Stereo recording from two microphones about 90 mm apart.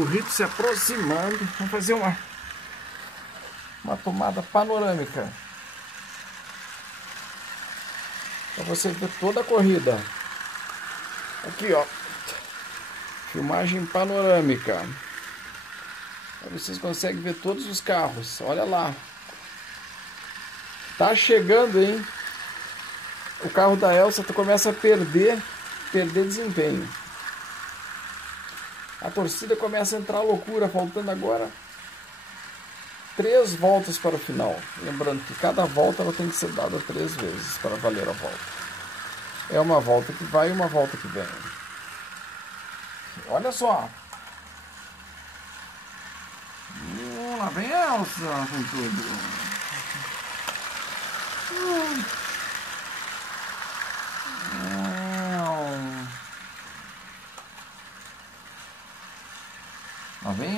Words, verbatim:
O rito se aproximando. Vamos fazer uma, uma tomada panorâmica. Para você ver toda a corrida. Aqui, ó. Filmagem panorâmica. Aí vocês conseguem ver todos os carros. Olha lá. Tá chegando, hein? O carro da Elsa começa a perder, perder desempenho. A torcida começa a entrar à loucura, faltando agora três voltas para o final. Lembrando que cada volta ela tem que ser dada três vezes para valer a volta. É uma volta que vai e uma volta que vem. Olha só. Hum, lá vem a Elsa com tudo. Hum. Hum. Lá vem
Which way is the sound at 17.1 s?
45° left (ahead or behind).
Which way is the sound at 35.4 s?
50° left (ahead or behind).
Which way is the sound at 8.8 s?
70° left (ahead or behind).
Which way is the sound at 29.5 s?
45° left (ahead or behind).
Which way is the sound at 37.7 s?
25° left (ahead or behind).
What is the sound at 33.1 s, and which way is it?
Speech, 45° left (ahead or behind).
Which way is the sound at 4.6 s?
55° left (ahead or behind).